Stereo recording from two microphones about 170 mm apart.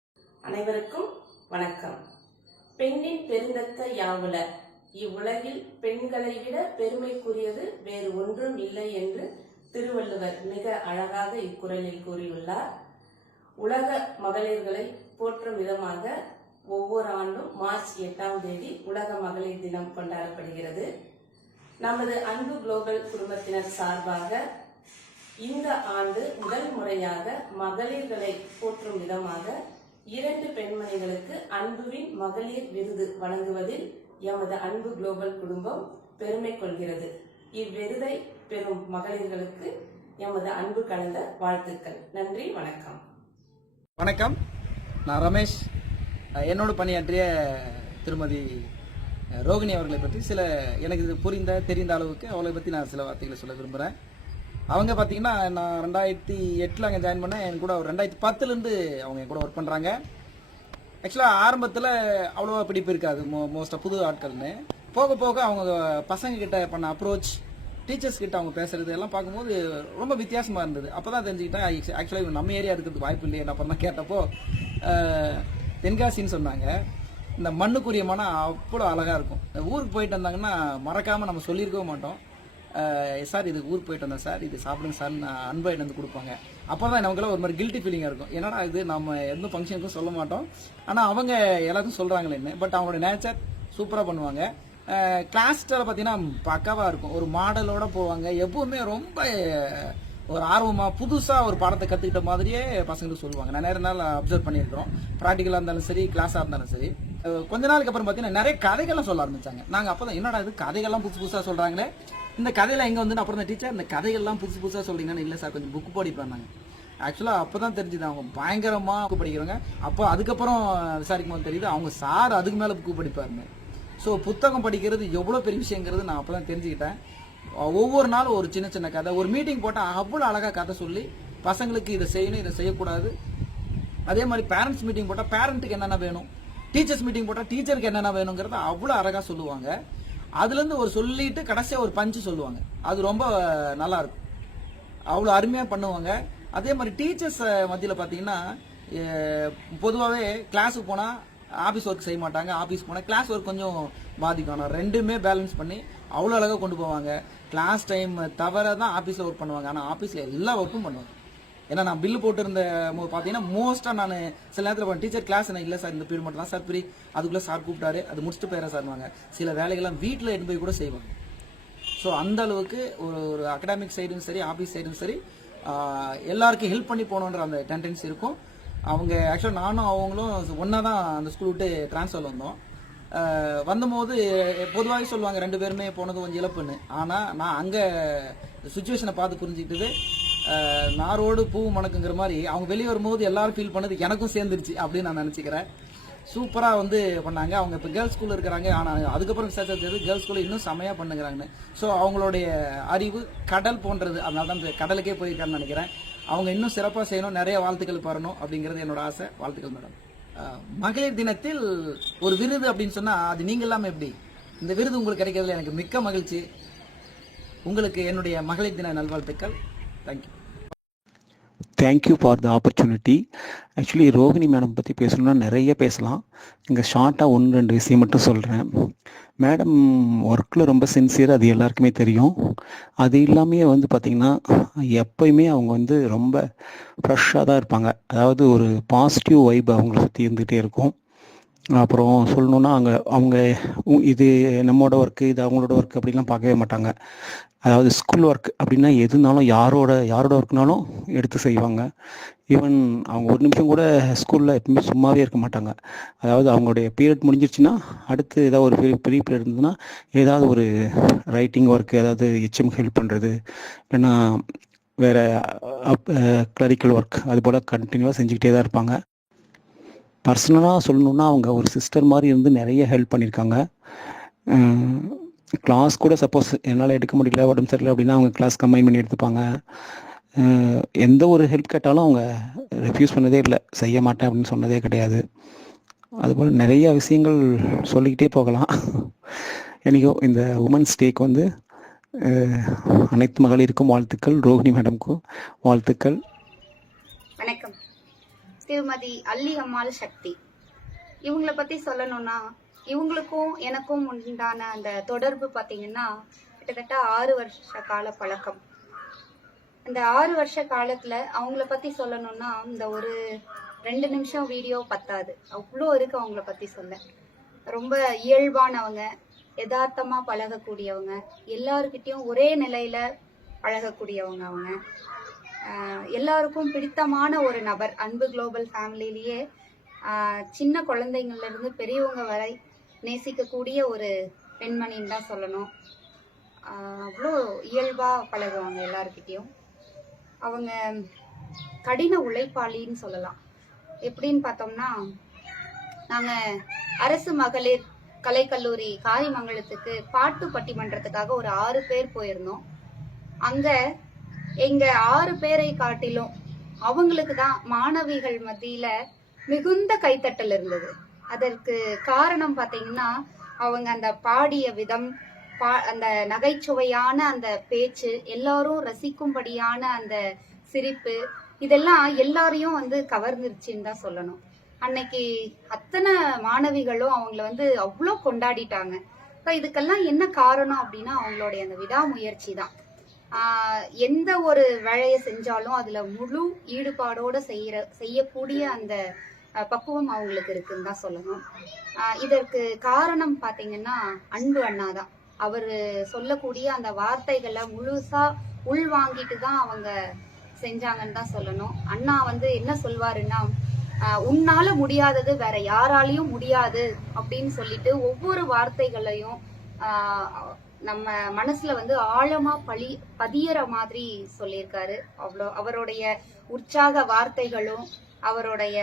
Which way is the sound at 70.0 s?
30° right (ahead or behind).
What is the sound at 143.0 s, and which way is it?
A man's voice, centre (ahead or behind).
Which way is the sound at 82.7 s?
30° right (ahead or behind).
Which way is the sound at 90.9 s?
30° right (ahead or behind).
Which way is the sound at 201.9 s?
Centre (ahead or behind).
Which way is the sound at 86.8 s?
30° right (ahead or behind).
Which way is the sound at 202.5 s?
30° right (ahead or behind).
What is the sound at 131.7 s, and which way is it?
A man's voice, 30° right (ahead or behind).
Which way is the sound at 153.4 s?
5° right (ahead or behind).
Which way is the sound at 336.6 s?
5° right (ahead or behind).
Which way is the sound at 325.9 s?
Centre (ahead or behind).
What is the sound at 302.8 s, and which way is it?
Speech, 5° right (ahead or behind).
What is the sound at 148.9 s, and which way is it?
Speech, 30° right (ahead or behind).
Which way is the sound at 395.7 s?
Centre (ahead or behind).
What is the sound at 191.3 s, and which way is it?
A man's voice, 5° right (ahead or behind).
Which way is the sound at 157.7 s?
30° right (ahead or behind).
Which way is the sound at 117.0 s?
Centre (ahead or behind).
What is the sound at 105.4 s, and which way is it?
A woman's voice, 30° right (ahead or behind).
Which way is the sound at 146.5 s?
Centre (ahead or behind).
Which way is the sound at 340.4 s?
Centre (ahead or behind).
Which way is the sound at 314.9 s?
Centre (ahead or behind).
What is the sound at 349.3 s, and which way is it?
Speech, centre (ahead or behind).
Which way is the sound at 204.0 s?
30° right (ahead or behind).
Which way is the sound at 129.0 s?
Centre (ahead or behind).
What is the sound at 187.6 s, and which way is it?
Speech, 30° right (ahead or behind).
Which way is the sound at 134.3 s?
Centre (ahead or behind).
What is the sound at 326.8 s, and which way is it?
Speech, centre (ahead or behind).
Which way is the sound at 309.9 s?
Centre (ahead or behind).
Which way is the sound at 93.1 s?
30° right (ahead or behind).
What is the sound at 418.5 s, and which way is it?
A woman's voice, centre (ahead or behind).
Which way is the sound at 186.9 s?
Centre (ahead or behind).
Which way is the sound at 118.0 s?
Centre (ahead or behind).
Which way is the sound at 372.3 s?
Centre (ahead or behind).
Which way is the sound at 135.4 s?
30° right (ahead or behind).